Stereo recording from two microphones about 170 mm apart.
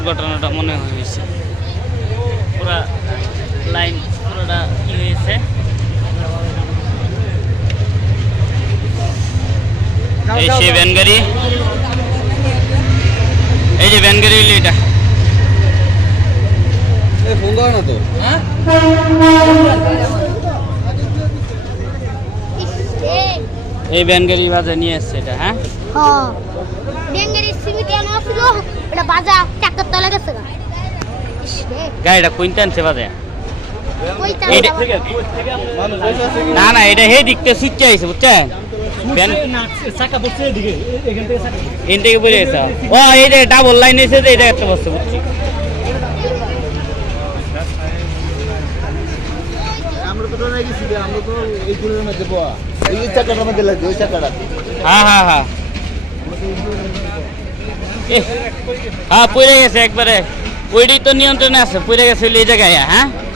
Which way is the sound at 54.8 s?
45° left (ahead or behind).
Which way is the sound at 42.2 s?
50° left (ahead or behind).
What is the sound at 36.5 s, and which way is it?
Speech, 30° left (ahead or behind).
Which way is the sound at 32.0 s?
35° left (ahead or behind).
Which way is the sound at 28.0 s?
30° right (ahead or behind).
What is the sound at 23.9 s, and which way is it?
Speech, 35° left (ahead or behind).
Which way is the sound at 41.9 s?
50° left (ahead or behind).